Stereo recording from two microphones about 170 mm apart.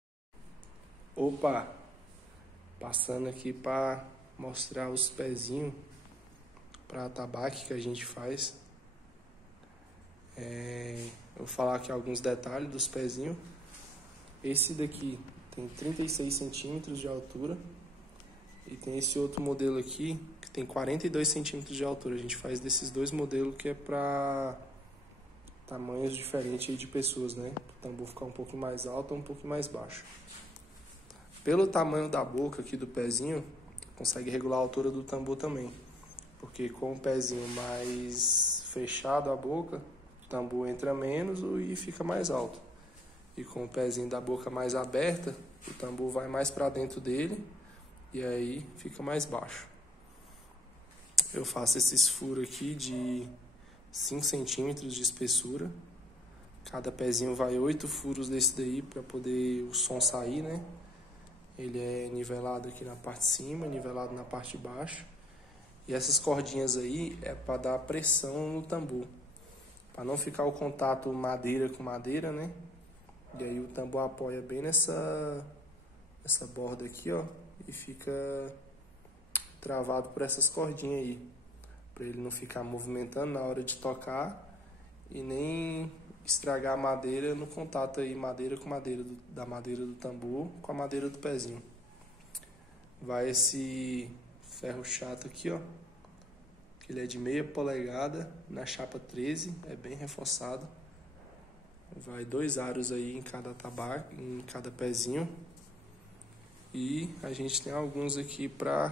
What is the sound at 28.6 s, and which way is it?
Speech, 35° right (ahead or behind).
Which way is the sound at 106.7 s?
Centre (ahead or behind).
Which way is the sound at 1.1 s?
10° right (ahead or behind).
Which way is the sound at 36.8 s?
5° right (ahead or behind).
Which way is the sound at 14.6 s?
35° right (ahead or behind).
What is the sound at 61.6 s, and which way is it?
Speech, centre (ahead or behind).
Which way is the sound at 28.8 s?
10° right (ahead or behind).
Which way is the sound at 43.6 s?
Centre (ahead or behind).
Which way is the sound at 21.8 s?
5° right (ahead or behind).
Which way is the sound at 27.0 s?
35° right (ahead or behind).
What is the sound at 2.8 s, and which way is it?
Speech, 10° right (ahead or behind).